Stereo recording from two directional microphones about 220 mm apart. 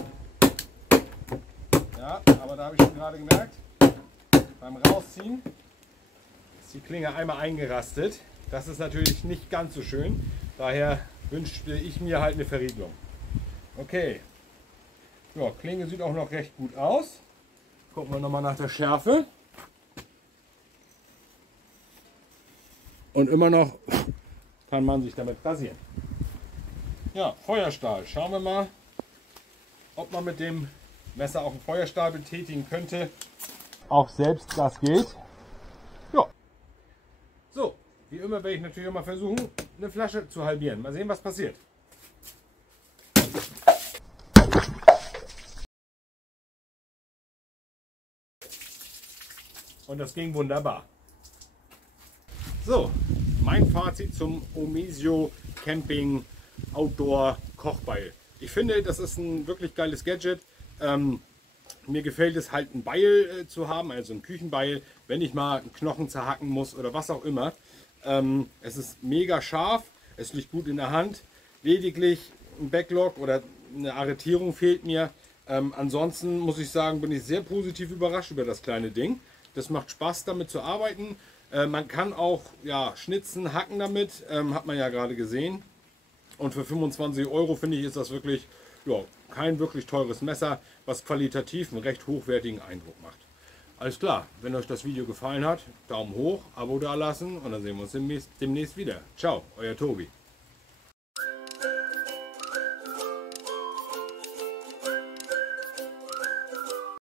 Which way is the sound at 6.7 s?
Centre (ahead or behind).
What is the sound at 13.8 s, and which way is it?
Speech, centre (ahead or behind).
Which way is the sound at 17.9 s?
10° right (ahead or behind).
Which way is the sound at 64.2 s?
Centre (ahead or behind).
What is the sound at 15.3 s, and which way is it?
Speech, 5° left (ahead or behind).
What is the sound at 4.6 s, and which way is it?
Speech, 5° left (ahead or behind).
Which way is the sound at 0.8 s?
10° left (ahead or behind).